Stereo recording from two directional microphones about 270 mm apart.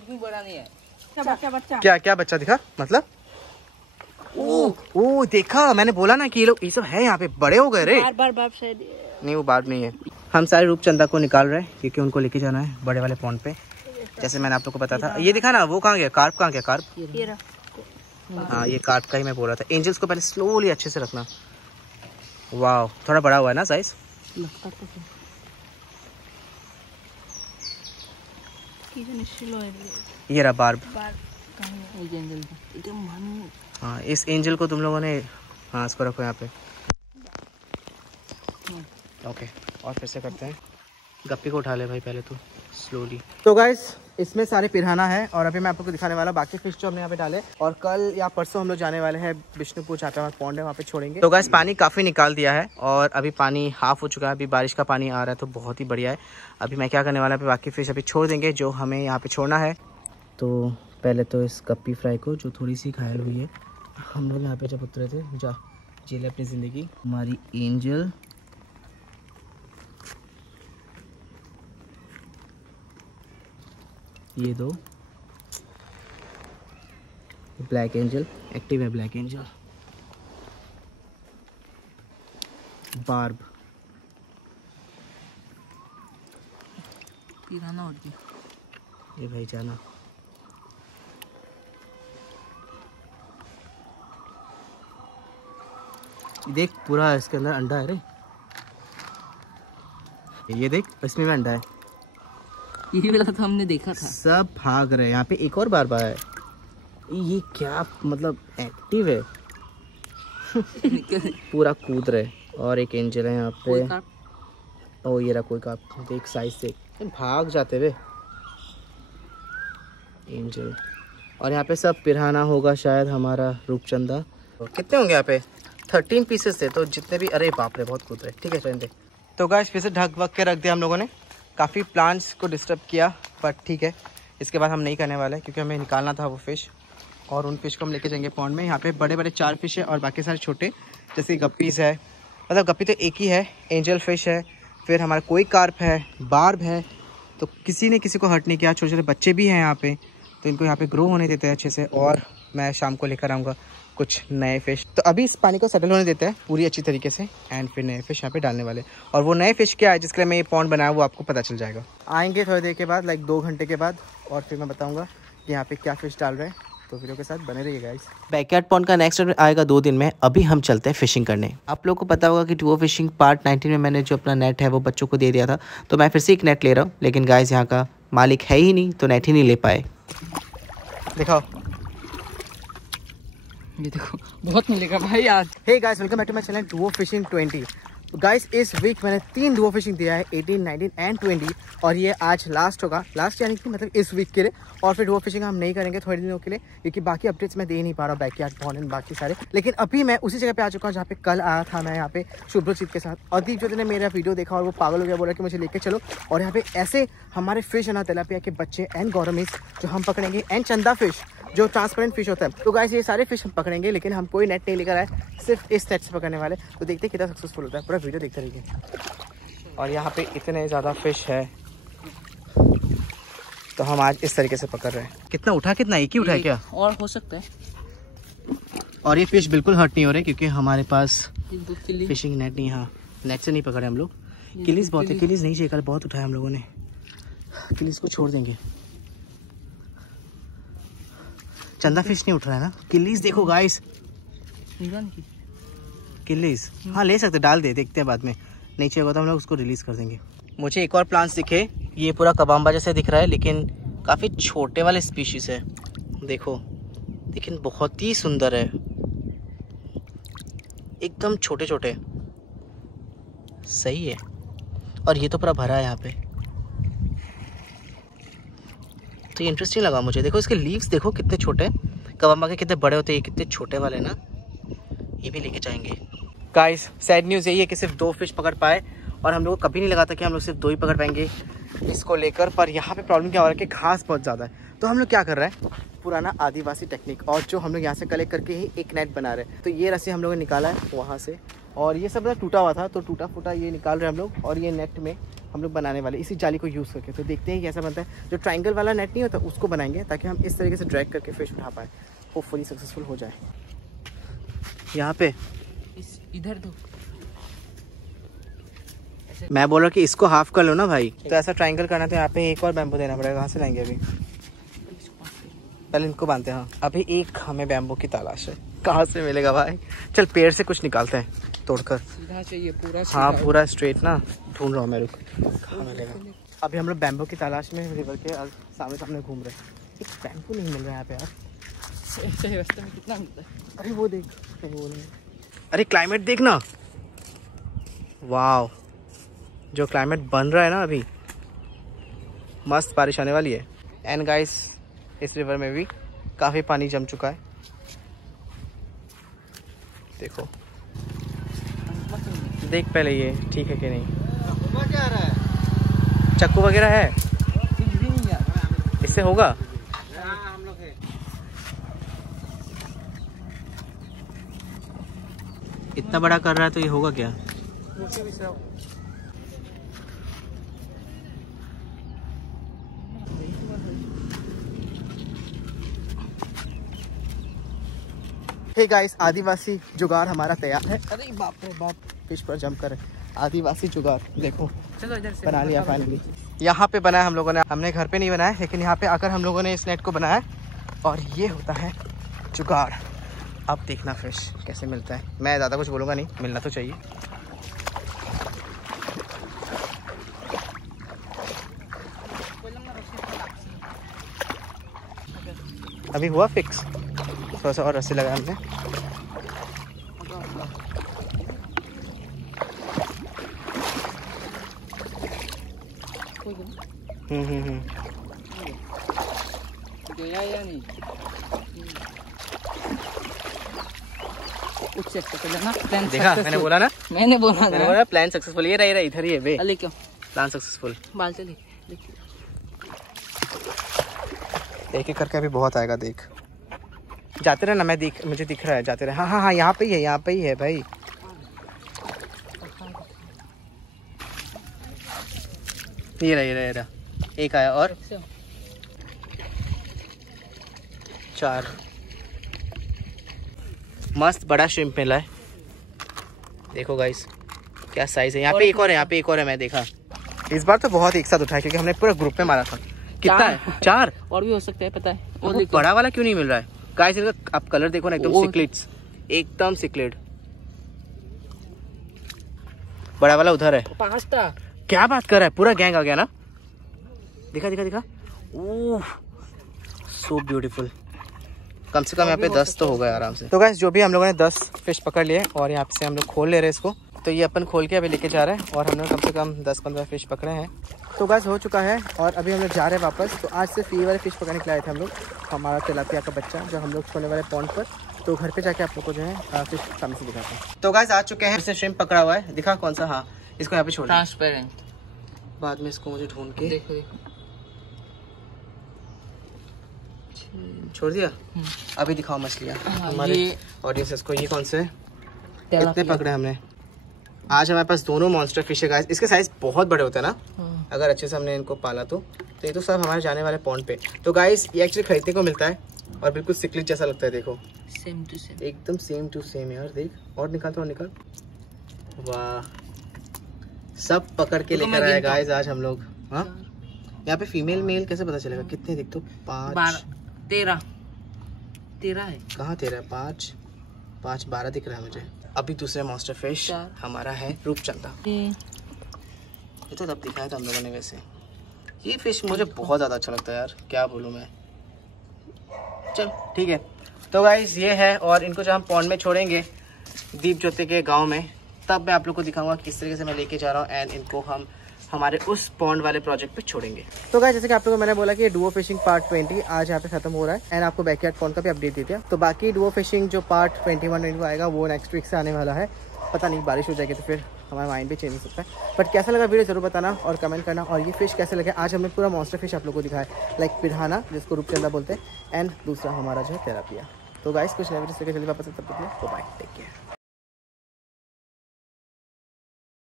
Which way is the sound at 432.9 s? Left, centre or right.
Centre.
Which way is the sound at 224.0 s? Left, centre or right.
Centre.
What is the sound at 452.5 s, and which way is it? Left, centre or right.
Rowboat, right.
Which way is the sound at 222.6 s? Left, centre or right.
Left.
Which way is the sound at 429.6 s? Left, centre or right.
Centre.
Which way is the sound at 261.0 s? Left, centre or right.
Centre.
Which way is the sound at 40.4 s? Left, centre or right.
Centre.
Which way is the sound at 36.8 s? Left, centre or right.
Right.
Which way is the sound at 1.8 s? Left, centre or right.
Centre.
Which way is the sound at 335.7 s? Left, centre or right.
Centre.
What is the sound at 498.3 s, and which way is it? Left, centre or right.
A woman's voice, centre.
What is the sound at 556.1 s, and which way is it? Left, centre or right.
Speech, centre.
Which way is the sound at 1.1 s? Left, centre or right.
Right.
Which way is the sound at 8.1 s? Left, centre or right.
Right.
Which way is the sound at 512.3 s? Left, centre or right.
Centre.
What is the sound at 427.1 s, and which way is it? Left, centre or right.
Speech, centre.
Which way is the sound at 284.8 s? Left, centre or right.
Centre.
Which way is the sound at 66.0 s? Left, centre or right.
Left.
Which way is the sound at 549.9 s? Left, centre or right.
Centre.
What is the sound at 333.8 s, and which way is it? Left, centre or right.
Speech, centre.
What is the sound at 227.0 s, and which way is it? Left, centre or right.
Speech, left.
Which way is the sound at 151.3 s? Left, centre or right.
Centre.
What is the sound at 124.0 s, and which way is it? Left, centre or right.
Speech, centre.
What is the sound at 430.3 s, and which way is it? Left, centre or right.
Speech, centre.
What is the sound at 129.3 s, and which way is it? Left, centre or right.
Speech, centre.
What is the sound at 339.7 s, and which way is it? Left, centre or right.
Speech, centre.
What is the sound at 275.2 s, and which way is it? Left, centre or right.
Speech, centre.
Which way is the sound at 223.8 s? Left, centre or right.
Centre.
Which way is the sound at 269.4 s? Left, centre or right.
Centre.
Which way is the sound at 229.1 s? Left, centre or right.
Centre.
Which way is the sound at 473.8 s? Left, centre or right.
Right.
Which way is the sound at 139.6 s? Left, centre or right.
Centre.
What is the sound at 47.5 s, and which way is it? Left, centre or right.
Speech, centre.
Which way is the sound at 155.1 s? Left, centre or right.
Centre.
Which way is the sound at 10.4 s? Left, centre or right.
Centre.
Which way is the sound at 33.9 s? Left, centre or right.
Centre.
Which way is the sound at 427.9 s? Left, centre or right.
Centre.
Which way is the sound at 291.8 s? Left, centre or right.
Centre.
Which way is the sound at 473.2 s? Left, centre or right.
Centre.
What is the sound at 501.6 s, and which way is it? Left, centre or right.
A woman's voice, centre.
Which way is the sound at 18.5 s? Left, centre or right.
Centre.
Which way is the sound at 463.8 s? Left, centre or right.
Centre.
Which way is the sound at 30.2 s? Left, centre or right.
Centre.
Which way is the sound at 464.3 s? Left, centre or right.
Right.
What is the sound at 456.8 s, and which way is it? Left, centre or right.
Speech, centre.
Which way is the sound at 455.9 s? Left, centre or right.
Centre.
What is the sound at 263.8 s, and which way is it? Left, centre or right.
Speech, centre.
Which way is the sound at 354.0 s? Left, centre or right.
Left.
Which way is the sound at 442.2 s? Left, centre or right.
Centre.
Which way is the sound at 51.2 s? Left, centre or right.
Centre.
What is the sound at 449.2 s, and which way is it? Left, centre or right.
Trickle, right.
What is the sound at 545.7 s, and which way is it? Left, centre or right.
Speech, centre.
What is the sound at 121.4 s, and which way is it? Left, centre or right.
Speech, centre.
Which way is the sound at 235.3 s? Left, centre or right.
Centre.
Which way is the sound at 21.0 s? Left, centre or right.
Centre.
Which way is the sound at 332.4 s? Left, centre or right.
Left.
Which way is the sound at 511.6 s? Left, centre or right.
Centre.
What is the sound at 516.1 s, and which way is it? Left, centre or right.
A woman's voice, centre.